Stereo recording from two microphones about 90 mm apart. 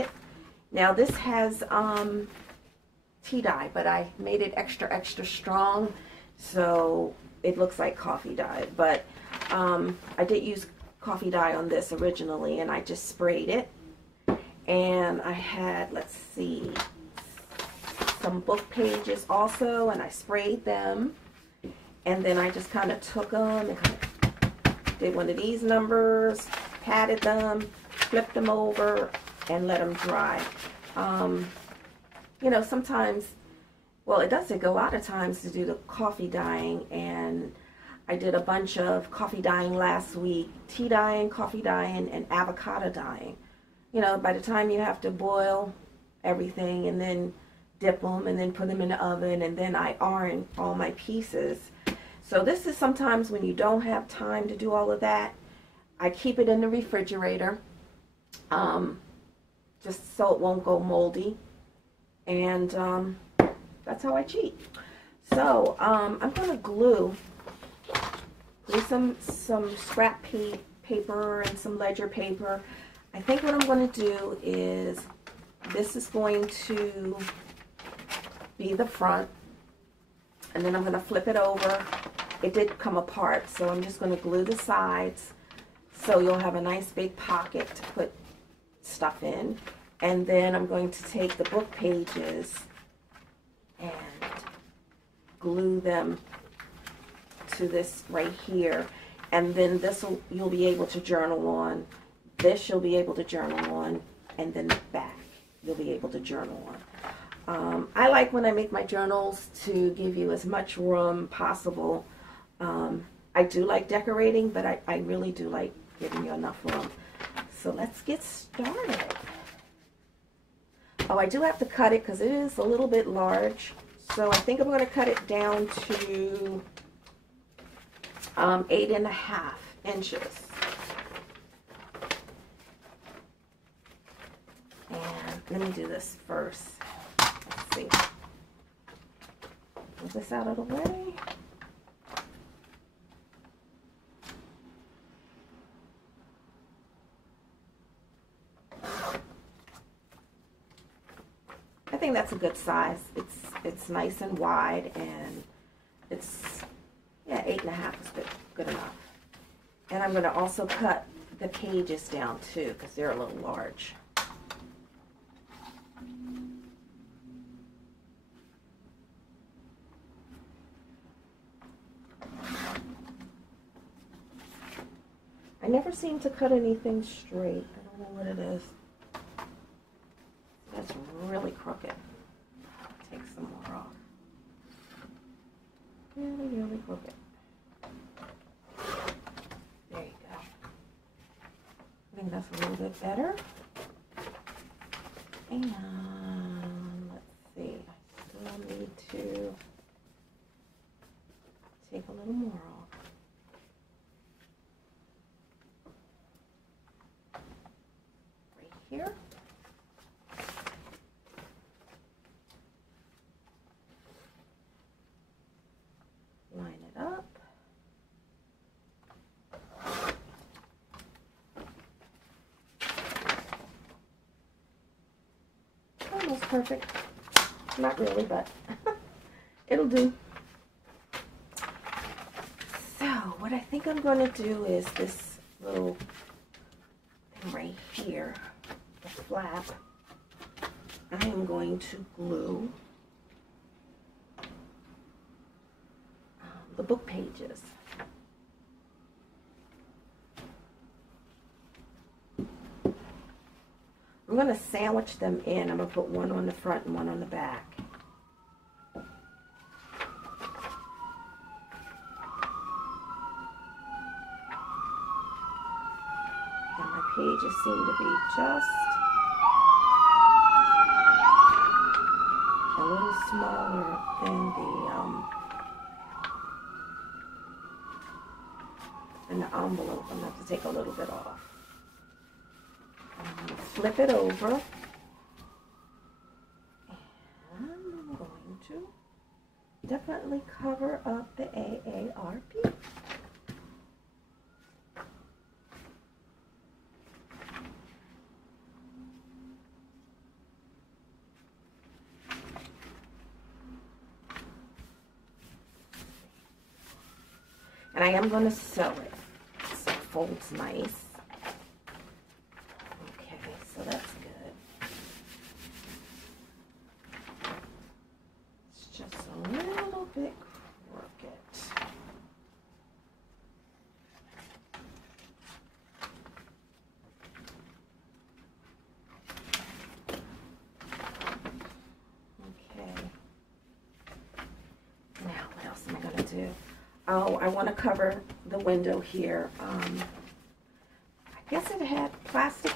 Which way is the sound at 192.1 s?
25° right (ahead or behind).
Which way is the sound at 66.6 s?
25° right (ahead or behind).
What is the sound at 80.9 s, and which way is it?
Speech, 20° right (ahead or behind).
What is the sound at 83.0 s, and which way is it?
Speech, 25° right (ahead or behind).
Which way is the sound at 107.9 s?
30° right (ahead or behind).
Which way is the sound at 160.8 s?
30° right (ahead or behind).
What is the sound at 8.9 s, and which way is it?
Drawer open or close, centre (ahead or behind).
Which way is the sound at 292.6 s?
Centre (ahead or behind).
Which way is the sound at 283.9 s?
Centre (ahead or behind).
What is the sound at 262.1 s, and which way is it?
Police car, 5° right (ahead or behind).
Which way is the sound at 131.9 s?
10° right (ahead or behind).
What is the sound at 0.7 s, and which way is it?
Speech, 30° right (ahead or behind).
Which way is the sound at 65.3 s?
Centre (ahead or behind).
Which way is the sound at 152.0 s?
30° right (ahead or behind).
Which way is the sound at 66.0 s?
25° right (ahead or behind).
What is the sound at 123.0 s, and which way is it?
Speech, 15° right (ahead or behind).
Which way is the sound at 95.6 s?
30° right (ahead or behind).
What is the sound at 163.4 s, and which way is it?
A woman's voice, 20° right (ahead or behind).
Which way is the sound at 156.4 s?
5° right (ahead or behind).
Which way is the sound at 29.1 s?
10° right (ahead or behind).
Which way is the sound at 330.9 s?
5° right (ahead or behind).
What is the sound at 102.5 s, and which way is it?
A woman's voice, 25° right (ahead or behind).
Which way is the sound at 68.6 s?
5° left (ahead or behind).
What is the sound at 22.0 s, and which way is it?
Speech, 20° right (ahead or behind).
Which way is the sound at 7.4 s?
30° right (ahead or behind).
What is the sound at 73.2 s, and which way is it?
Speech, 5° right (ahead or behind).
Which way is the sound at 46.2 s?
30° right (ahead or behind).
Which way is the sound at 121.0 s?
30° right (ahead or behind).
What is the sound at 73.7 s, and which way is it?
Speech, 25° right (ahead or behind).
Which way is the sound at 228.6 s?
30° right (ahead or behind).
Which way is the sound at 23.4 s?
5° right (ahead or behind).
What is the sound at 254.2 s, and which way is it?
A woman's voice, 25° right (ahead or behind).